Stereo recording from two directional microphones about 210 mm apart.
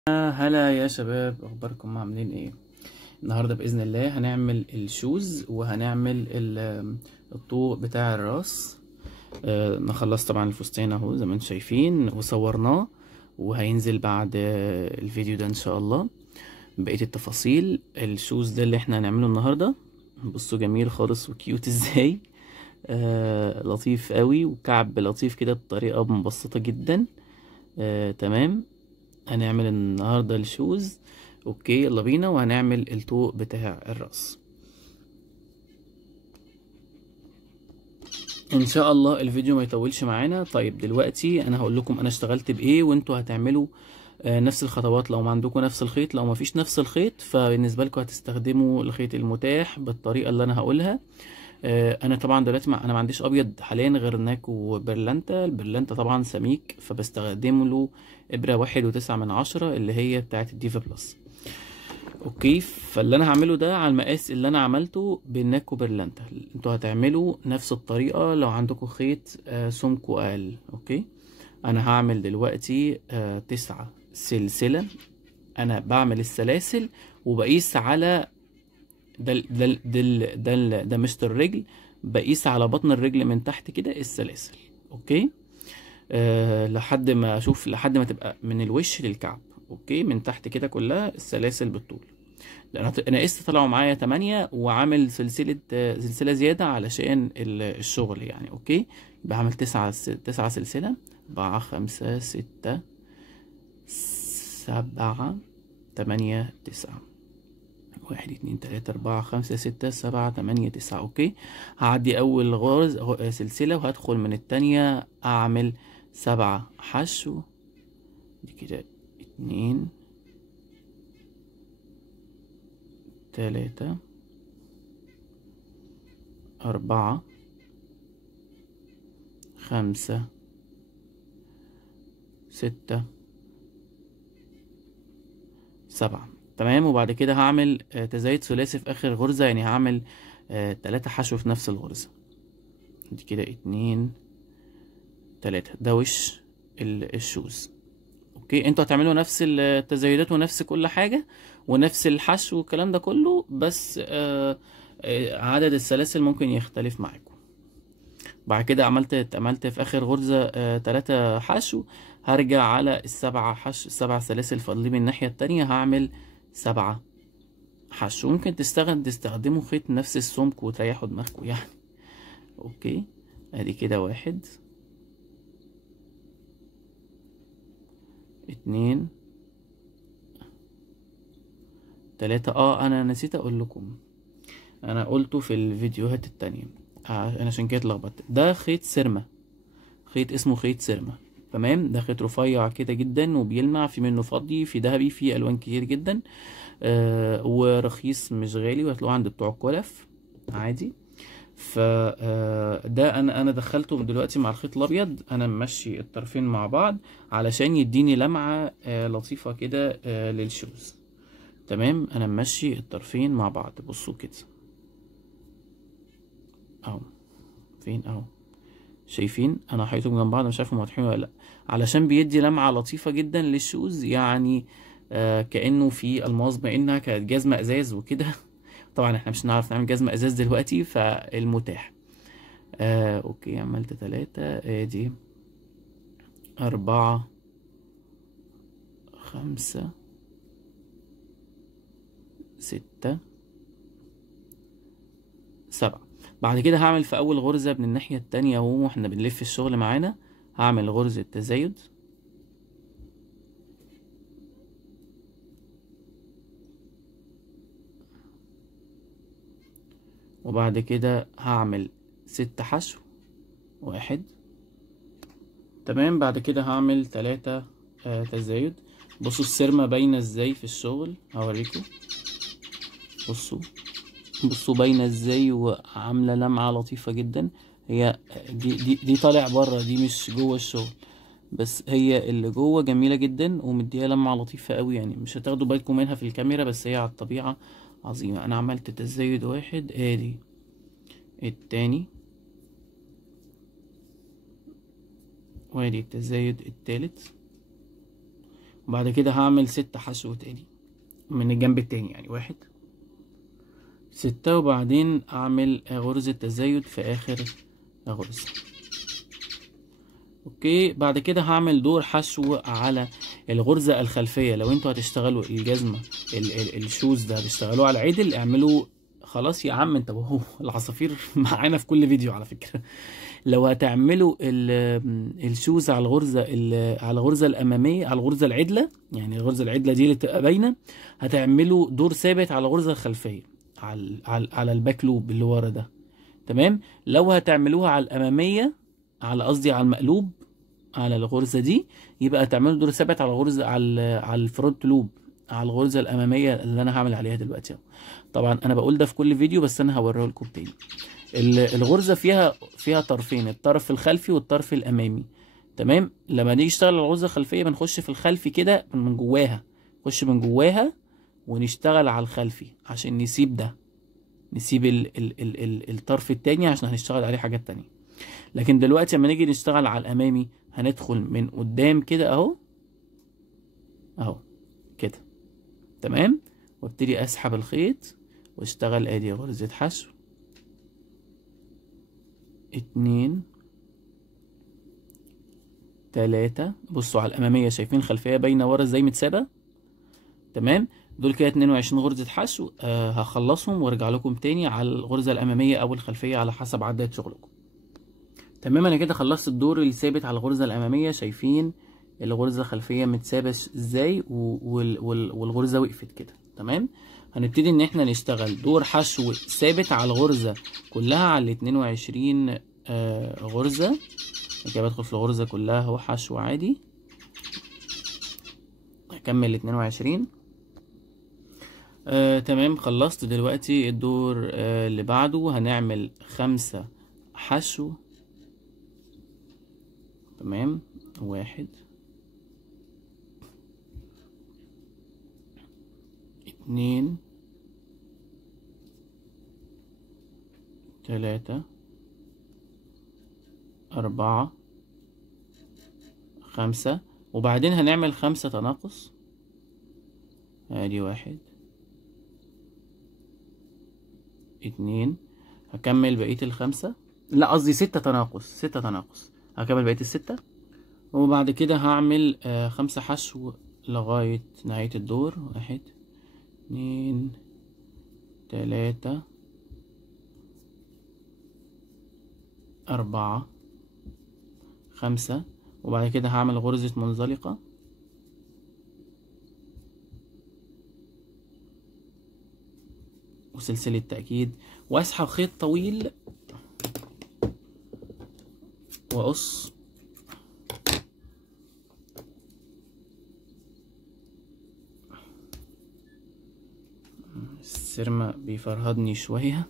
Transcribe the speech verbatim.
هلا يا شباب، اخباركم عاملين ايه؟ النهارده باذن الله هنعمل الشوز وهنعمل الطوق بتاع الراس. آه نخلص طبعا الفستان اهو زي ما انتم شايفين وصورناه، وهينزل بعد آه الفيديو ده ان شاء الله بقيه التفاصيل. الشوز ده اللي احنا هنعمله النهارده، بصوا جميل خالص وكيوت ازاي، آه لطيف قوي وكعب لطيف كده بطريقه مبسطه جدا. آه تمام، هنعمل النهارده الشوز. اوكي يلا بينا، وهنعمل الطوق بتاع الراس ان شاء الله. الفيديو ما يطولش معانا. طيب دلوقتي انا هقول لكم انا اشتغلت بايه، وانتوا هتعملوا آه نفس الخطوات لو ما عندكم نفس الخيط. لو ما فيش نفس الخيط فبالنسبه لكم هتستخدموا الخيط المتاح بالطريقه اللي انا هقولها. آه انا طبعا دلوقتي ما انا ما عنديش ابيض حاليا غير ناكو برلانتا. البرلانتا طبعا سميك، فبستخدم له ابره واحد وتسعة من عشرة اللي هي بتاعه الديفا بلس. اوكي، فاللي انا هعمله ده على المقاس اللي انا عملته بالناكو برلانتا. انتوا هتعملوا نفس الطريقه لو عندكم خيط آه سمكه اقل. اوكي، انا هعمل دلوقتي آه تسعة سلسله. انا بعمل السلاسل وبقيس على ده ده ده ده, ده مشط الرجل، بقيس على بطن الرجل من تحت كده السلاسل. اوكي، آه لحد ما اشوف لحد ما تبقى من الوش للكعب. اوكي، من تحت كده كلها السلاسل بالطول. لان انا قست طلعوا معايا تمانية، وعامل سلسله سلسله زياده علشان الشغل يعني. اوكي، بعمل تسعة تسعة سلسله، أربعة خمسة ستة سبعة تمانية تسعة، واحد اتنين تلاتة أربعة خمسة ستة سبعة تمانية تسعة. اوكي، هعدي اول غرز سلسله وهدخل من التانية اعمل سبعة حشو. دي كده اتنين تلاتة أربعة خمسة ستة سبعة. تمام، وبعد كده هعمل تزايد ثلاثي في آخر غرزة، يعني هعمل تلاتة حشو في نفس الغرزة. دي كده اتنين تلاتة، ده وش الشوز. اوكي، انتوا هتعملوا نفس التزايدات ونفس كل حاجه ونفس الحشو والكلام ده كله، بس آه عدد السلاسل ممكن يختلف معاكم. بعد كده عملت عملت في اخر غرزه آه تلاتة حشو، هرجع على السبعه حشو السبع سلاسل فاضلين من الناحيه التانية، هعمل سبعة حشو. ممكن تستخدم تستخدموا خيط نفس السمك وتريحوا دماغكم يعني. اوكي، ادي كده واحد اتنين تلاتة. اه انا نسيت اقول لكم، انا قلته في الفيديوهات التانية انا عشان كده اتلخبطت. ده خيط سيرما، خيط اسمه خيط سيرما. تمام، ده خيط رفيع كده جدا وبيلمع، في منه فضي في ذهبي في الوان كتير جدا، آه ورخيص مش غالي، وهتلاقوه عند بتوع الكلف عادي. ف ده انا انا دخلته دلوقتي مع الخيط الابيض. انا ممشي الطرفين مع بعض علشان يديني لمعه لطيفه كده للشوز. تمام، انا ممشي الطرفين مع بعض. بصوا كده اهو، فين اهو، شايفين انا حيطهم جنب بعض، مش عارف هم واضحين ولا لا، علشان بيدي لمعه لطيفه جدا للشوز، يعني آه كانه في الماس، بانها كانت جزمه ازاز وكده. طبعا احنا مش هنعرف نعمل جزمة ازاز دلوقتي، فالمتاح. آه اوكي، عملت تلاتة، ادي اربعة خمسة ستة سبعة. بعد كده هعمل في اول غرزة من الناحية التانية اهو، واحنا بنلف الشغل معانا، هعمل غرزة تزايد وبعد كده هعمل ست حشو، واحد، تمام. بعد كده هعمل تلاتة آه تزايد. بصوا السرمة باينة ازاي في الشغل، هوريكم. بصوا بصوا باينة ازاي وعاملة لمعة لطيفة جدا. هي دي دي دي طالع بره، دي مش جوه الشغل، بس هي اللي جوه جميلة جدا ومديها لمعة لطيفة قوي، يعني مش هتاخدوا بالكم منها في الكاميرا بس هي على الطبيعة عظيمة. انا عملت تزايد واحد، ادي التاني، وادي التزايد التالت. وبعد كده هعمل ست حشو تاني من الجنب التاني، يعني واحد، ستة، وبعدين اعمل غرزة تزايد في اخر غرزة. اوكي. بعد كده هعمل دور حشو على الغرزة الخلفية. لو انتوا هتشتغلوا الجزمة ال ال الشوز ده هتشتغلوه على عدل، اعملوا خلاص يا عم انت وهو. العصافير معانا في كل فيديو على فكرة. لو هتعملوا الشوز على الغرزة على الغرزة الامامية، على الغرزة العدلة، يعني الغرزة العدلة دي اللي تبقى باينة، هتعملوا دور ثابت على الغرزة الخلفية، على على على الباك لوب اللي ورا ده، تمام. لو هتعملوها على الامامية، على قصدي على المقلوب، على الغرزة دي، يبقى هتعملوا دور ثابت على الغرزة على على الفرونت لوب، على الغرزة الامامية اللي انا هعمل عليها دلوقتي. طبعا انا بقول ده في كل فيديو بس انا هوريه لكم تاني. الغرزة فيها فيها طرفين، الطرف الخلفي والطرف الامامي، تمام. لما نيجي نشتغل على الغرزة الخلفية بنخش في الخلفي كده من جواها، نخش من جواها ونشتغل على الخلفي عشان نسيب ده، نسيب ال ال ال ال الطرف التاني عشان هنشتغل عليه حاجات تانية. لكن دلوقتي لما نيجي نشتغل على الامامي هندخل من قدام كده اهو اهو كده، تمام. وابتدي اسحب الخيط واشتغل. ادي غرزة حشو، اتنين، تلاتة. بصوا على الامامية، شايفين الخلفية باينة ورا ازاي متسابة، تمام. دول كده اتنين وعشرين غرزة حشو. آه هخلصهم وارجع لكم تاني على الغرزة الامامية او الخلفية على حسب عدد شغلكم، تمام. انا كده خلصت الدور الثابت على الغرزة الامامية. شايفين الغرزة الخلفية متسابة ازاي والغرزة وقفت كده، تمام. هنبتدي ان احنا نشتغل دور حشو ثابت على الغرزة كلها، على الاتنين وعشرين آه غرزة. كده بدخل في الغرزة كلها اهو حشو عادي، هكمل الاتنين وعشرين. آه تمام. خلصت دلوقتي الدور آه اللي بعده. هنعمل خمسة حشو، تمام. واحد، اتنين، تلاتة، أربعة، خمسة. وبعدين هنعمل خمسة تناقص. ادي واحد، اتنين. هكمل بقية الخمسة، لا قصدي ستة تناقص، ستة تناقص. هكمل بقية الستة، وبعد كده هعمل آه خمسة حشو لغاية نهاية الدور. واحد، اتنين، تلاتة، أربعة، خمسة. وبعد كده هعمل غرزة منزلقة، وسلسلة تأكيد، واسحب خيط طويل واقص، السرمة بيفرهدني شوية.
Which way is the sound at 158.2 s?
40° right (ahead or behind).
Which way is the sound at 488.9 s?
25° right (ahead or behind).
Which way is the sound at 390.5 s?
40° right (ahead or behind).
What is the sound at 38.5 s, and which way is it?
Speech, 10° right (ahead or behind).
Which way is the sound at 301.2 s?
20° right (ahead or behind).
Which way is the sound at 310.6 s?
30° right (ahead or behind).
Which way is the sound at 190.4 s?
40° right (ahead or behind).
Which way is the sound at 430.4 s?
30° right (ahead or behind).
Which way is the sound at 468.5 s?
30° right (ahead or behind).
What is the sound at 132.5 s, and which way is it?
Speech, 45° right (ahead or behind).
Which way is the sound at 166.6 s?
40° right (ahead or behind).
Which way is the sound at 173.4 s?
40° right (ahead or behind).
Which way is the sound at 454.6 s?
35° right (ahead or behind).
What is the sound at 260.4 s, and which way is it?
Speech, 40° right (ahead or behind).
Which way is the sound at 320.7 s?
35° right (ahead or behind).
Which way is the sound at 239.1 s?
40° right (ahead or behind).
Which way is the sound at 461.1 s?
20° right (ahead or behind).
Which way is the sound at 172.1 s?
40° right (ahead or behind).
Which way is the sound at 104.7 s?
40° right (ahead or behind).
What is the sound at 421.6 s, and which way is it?
Speech, 20° right (ahead or behind).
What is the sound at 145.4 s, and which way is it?
Speech, 40° right (ahead or behind).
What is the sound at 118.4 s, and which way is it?
Speech, 40° right (ahead or behind).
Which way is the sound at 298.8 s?
35° right (ahead or behind).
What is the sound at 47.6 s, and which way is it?
Speech, 40° right (ahead or behind).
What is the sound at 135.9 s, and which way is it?
Speech, 40° right (ahead or behind).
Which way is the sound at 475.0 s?
30° right (ahead or behind).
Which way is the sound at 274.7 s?
30° right (ahead or behind).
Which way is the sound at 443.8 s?
30° right (ahead or behind).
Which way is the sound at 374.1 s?
35° right (ahead or behind).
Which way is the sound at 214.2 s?
40° right (ahead or behind).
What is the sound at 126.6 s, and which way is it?
Speech, 45° right (ahead or behind).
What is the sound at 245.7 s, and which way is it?
Speech, 40° right (ahead or behind).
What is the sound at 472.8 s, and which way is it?
Speech, 30° right (ahead or behind).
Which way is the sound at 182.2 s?
40° right (ahead or behind).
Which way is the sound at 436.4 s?
30° right (ahead or behind).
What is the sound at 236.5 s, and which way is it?
Speech, 40° right (ahead or behind).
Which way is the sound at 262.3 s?
40° right (ahead or behind).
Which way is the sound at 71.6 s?
40° right (ahead or behind).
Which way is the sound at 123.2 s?
40° right (ahead or behind).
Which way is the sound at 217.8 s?
40° right (ahead or behind).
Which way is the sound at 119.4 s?
40° right (ahead or behind).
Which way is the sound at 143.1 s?
40° right (ahead or behind).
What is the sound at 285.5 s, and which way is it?
Speech, 35° right (ahead or behind).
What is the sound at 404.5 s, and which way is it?
Speech, 10° right (ahead or behind).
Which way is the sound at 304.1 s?
25° right (ahead or behind).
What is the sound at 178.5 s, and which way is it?
Speech, 40° right (ahead or behind).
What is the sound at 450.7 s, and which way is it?
Speech, 30° right (ahead or behind).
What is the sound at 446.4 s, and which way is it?
Speech, 30° right (ahead or behind).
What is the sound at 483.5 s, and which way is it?
Speech, 30° right (ahead or behind).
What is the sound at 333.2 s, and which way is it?
Speech, 35° right (ahead or behind).